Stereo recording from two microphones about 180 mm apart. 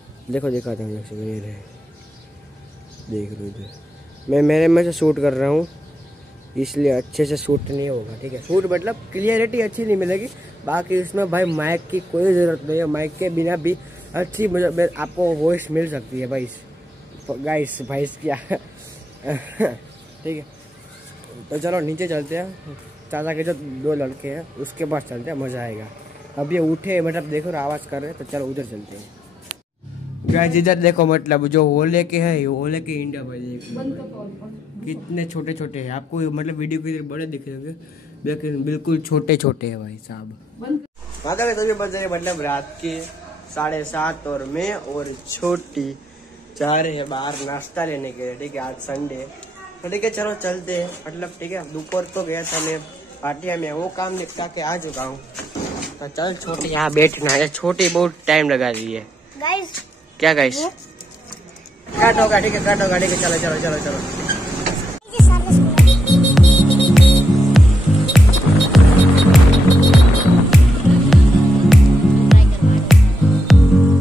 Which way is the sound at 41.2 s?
15° left (ahead or behind).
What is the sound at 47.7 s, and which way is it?
Speech, 10° left (ahead or behind).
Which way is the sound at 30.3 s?
45° left (ahead or behind).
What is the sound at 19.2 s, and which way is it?
Speech, 10° right (ahead or behind).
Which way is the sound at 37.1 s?
50° left (ahead or behind).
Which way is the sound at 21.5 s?
15° right (ahead or behind).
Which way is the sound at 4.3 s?
Centre (ahead or behind).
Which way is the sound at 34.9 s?
45° left (ahead or behind).